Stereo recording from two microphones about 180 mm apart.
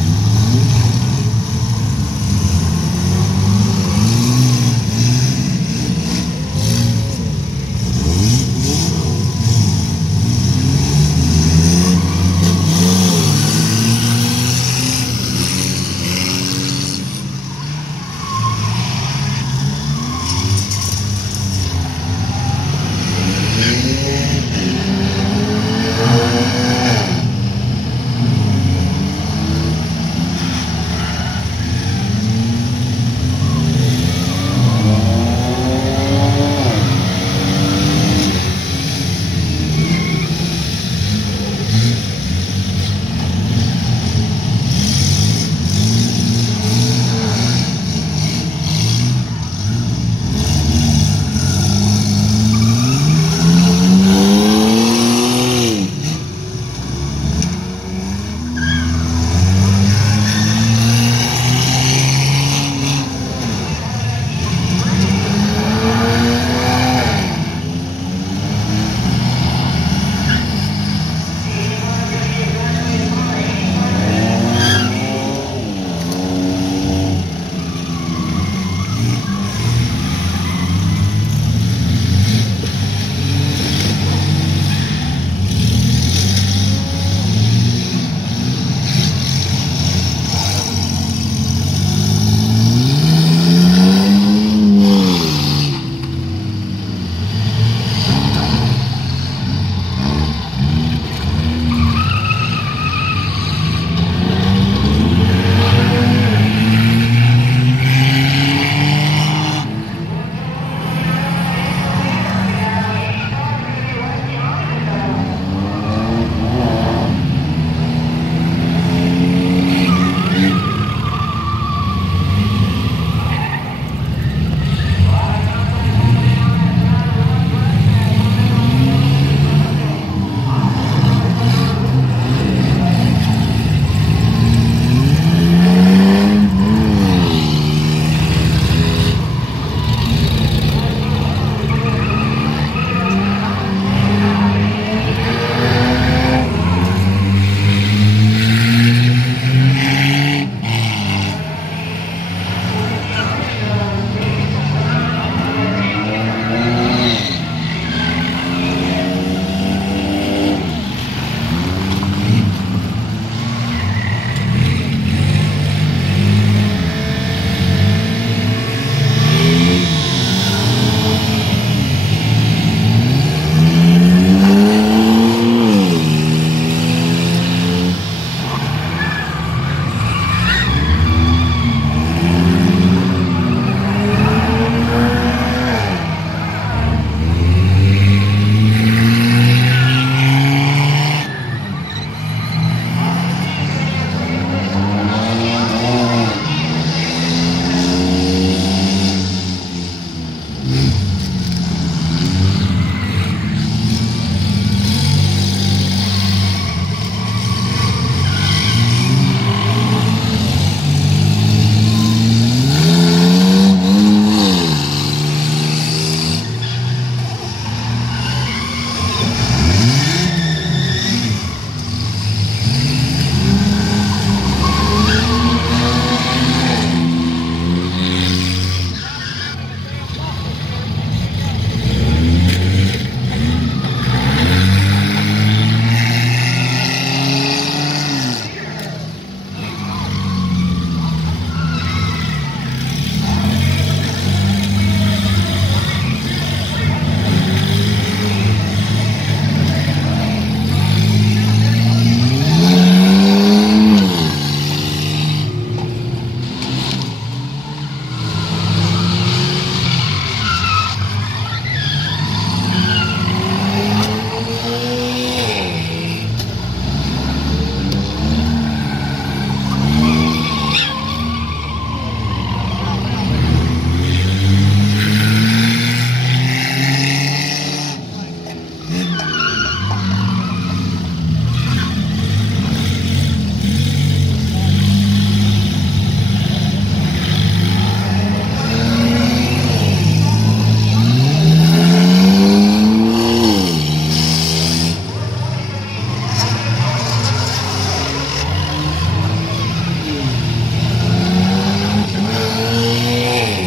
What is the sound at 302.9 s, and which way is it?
Vehicle, 40° right (ahead or behind).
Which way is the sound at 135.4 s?
10° right (ahead or behind).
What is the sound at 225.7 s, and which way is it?
Vehicle, 5° left (ahead or behind).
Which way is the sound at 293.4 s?
35° right (ahead or behind).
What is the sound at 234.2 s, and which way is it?
Vehicle, 90° left.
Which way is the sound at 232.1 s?
90° left.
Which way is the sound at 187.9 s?
60° left (ahead or behind).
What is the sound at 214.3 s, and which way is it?
Vehicle, 35° right (ahead or behind).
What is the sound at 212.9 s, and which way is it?
Vehicle, 5° left (ahead or behind).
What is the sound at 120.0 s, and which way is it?
Vehicle, 25° left (ahead or behind).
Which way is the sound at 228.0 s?
85° left.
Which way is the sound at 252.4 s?
Centre (ahead or behind).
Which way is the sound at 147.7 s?
70° left (ahead or behind).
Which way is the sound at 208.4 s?
60° left (ahead or behind).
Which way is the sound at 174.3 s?
15° right (ahead or behind).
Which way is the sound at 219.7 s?
Centre (ahead or behind).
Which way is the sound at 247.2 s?
90° left.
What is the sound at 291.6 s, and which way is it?
Vehicle, 10° right (ahead or behind).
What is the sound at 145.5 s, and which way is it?
Vehicle, 5° left (ahead or behind).